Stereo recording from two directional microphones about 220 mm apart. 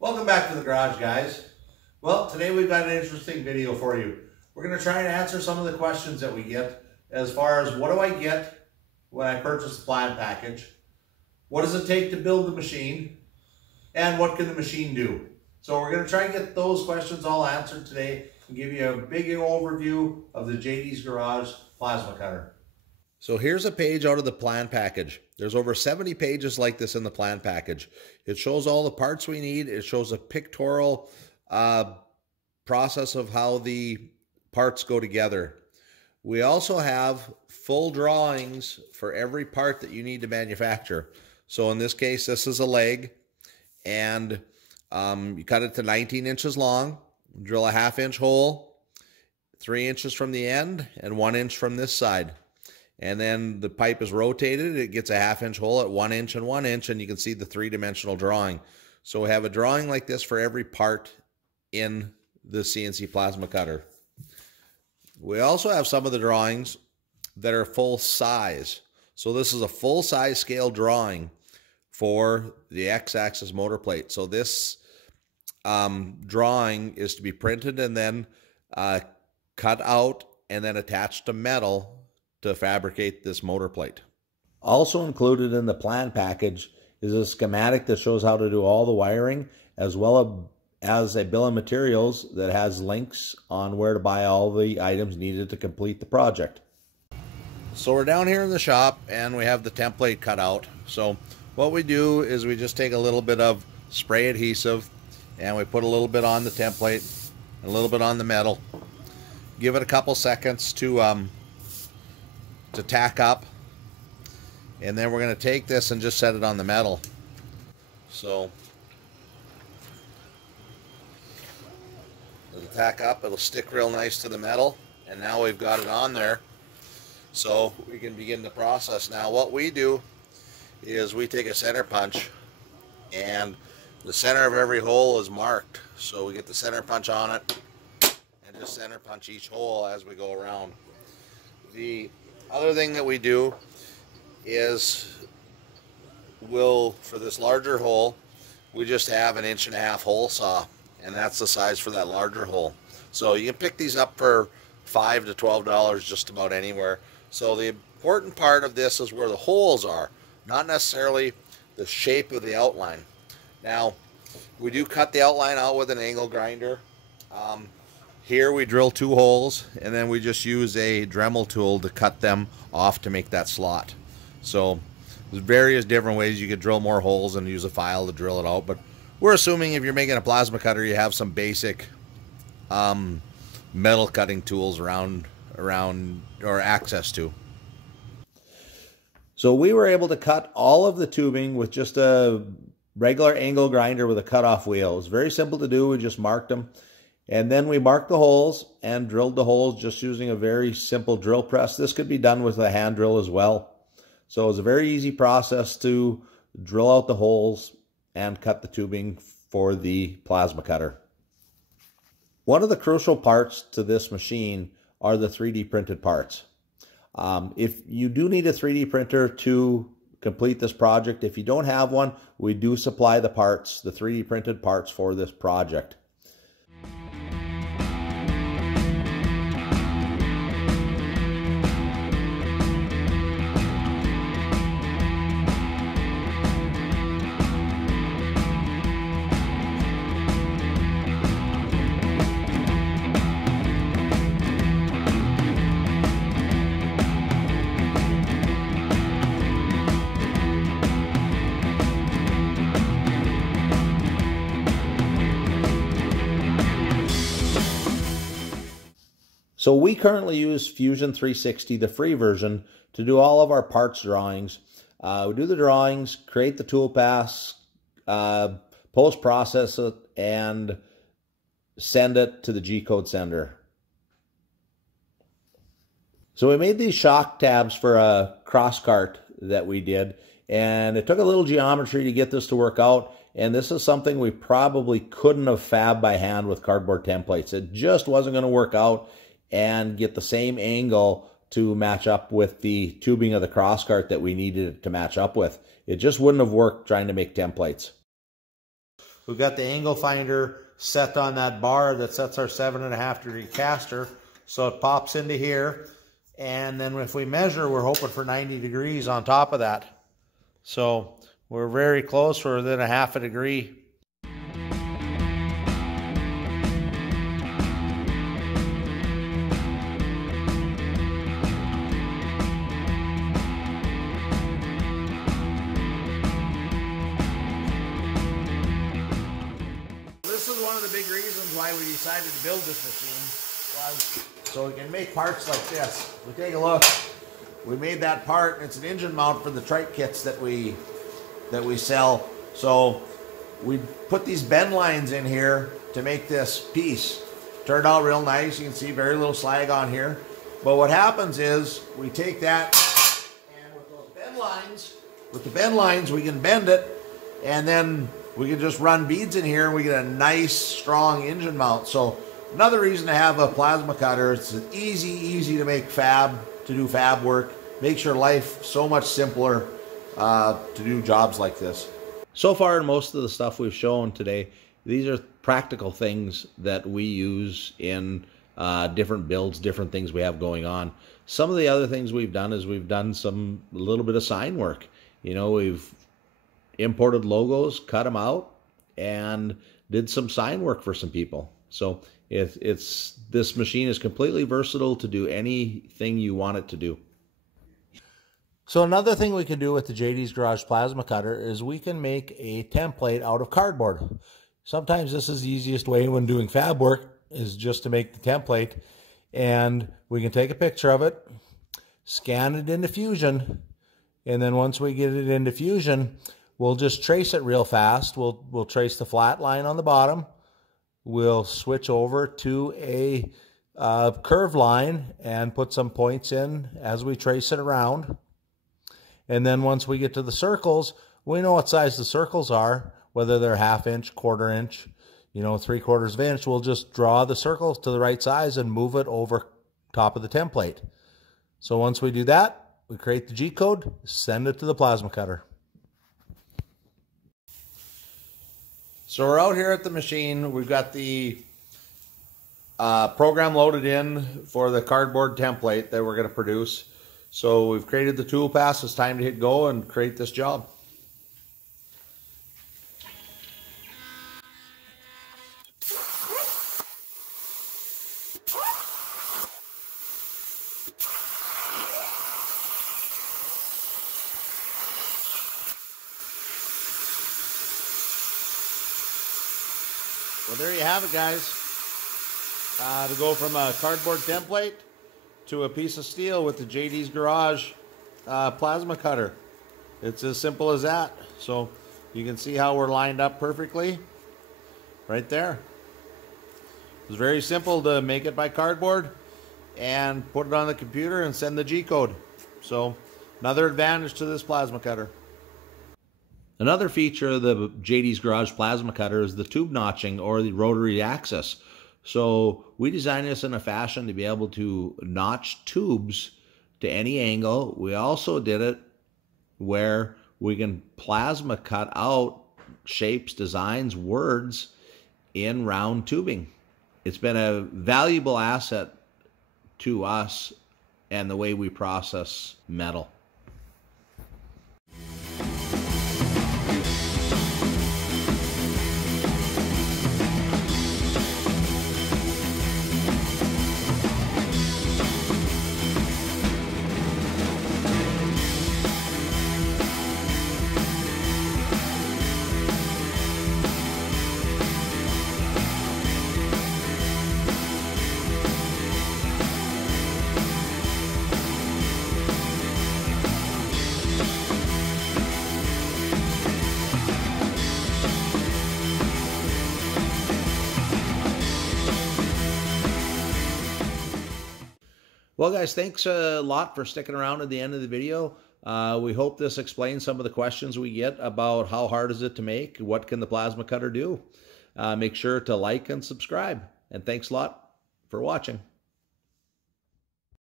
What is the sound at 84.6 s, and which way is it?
Speech, 10° left (ahead or behind).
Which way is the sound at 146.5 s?
55° right (ahead or behind).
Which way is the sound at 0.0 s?
5° left (ahead or behind).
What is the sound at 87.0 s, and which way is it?
Speech, 10° left (ahead or behind).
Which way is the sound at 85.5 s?
10° left (ahead or behind).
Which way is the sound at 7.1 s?
5° left (ahead or behind).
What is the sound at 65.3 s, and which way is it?
Speech, 45° right (ahead or behind).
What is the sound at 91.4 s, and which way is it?
Speech, 20° left (ahead or behind).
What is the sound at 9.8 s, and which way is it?
Speech, 5° left (ahead or behind).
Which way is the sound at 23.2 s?
50° right (ahead or behind).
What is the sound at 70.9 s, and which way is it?
A man's voice, 40° right (ahead or behind).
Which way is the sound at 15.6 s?
5° left (ahead or behind).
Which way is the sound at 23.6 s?
50° right (ahead or behind).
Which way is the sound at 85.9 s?
25° left (ahead or behind).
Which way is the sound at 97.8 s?
55° right (ahead or behind).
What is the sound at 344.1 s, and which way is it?
Speech, 30° left (ahead or behind).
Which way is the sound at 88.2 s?
20° left (ahead or behind).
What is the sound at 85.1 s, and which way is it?
Speech, 20° left (ahead or behind).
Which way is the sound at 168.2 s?
55° right (ahead or behind).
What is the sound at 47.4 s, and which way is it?
Speech, 45° right (ahead or behind).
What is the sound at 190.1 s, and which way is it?
Speech, 25° left (ahead or behind).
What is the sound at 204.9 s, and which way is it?
Speech, 25° left (ahead or behind).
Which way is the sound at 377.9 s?
20° left (ahead or behind).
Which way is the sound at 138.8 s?
55° right (ahead or behind).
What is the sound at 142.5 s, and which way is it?
Speech, 55° right (ahead or behind).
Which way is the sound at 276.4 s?
25° left (ahead or behind).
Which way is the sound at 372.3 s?
25° left (ahead or behind).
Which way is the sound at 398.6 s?
20° left (ahead or behind).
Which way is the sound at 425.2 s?
30° left (ahead or behind).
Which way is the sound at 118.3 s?
55° right (ahead or behind).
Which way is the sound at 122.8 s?
55° right (ahead or behind).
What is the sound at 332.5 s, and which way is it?
Speech, 40° left (ahead or behind).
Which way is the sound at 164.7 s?
55° right (ahead or behind).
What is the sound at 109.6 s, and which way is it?
Speech, 55° right (ahead or behind).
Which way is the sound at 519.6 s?
25° left (ahead or behind).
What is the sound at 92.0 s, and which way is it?
Speech, 10° left (ahead or behind).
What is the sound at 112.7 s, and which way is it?
Speech, 55° right (ahead or behind).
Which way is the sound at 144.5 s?
55° right (ahead or behind).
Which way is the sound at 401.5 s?
25° left (ahead or behind).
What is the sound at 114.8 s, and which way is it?
Speech, 55° right (ahead or behind).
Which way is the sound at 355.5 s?
35° left (ahead or behind).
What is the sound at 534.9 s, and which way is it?
Music, centre (ahead or behind).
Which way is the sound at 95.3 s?
20° left (ahead or behind).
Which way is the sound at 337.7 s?
30° left (ahead or behind).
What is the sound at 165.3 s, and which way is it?
Speech, 55° right (ahead or behind).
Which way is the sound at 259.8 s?
25° left (ahead or behind).